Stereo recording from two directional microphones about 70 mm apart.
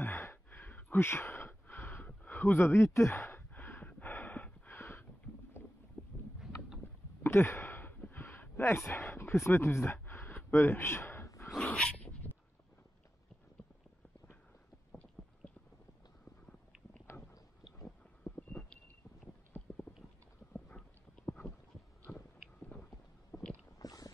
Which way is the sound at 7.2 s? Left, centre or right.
Left.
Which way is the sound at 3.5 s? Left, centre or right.
Left.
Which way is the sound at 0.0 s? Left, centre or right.
Left.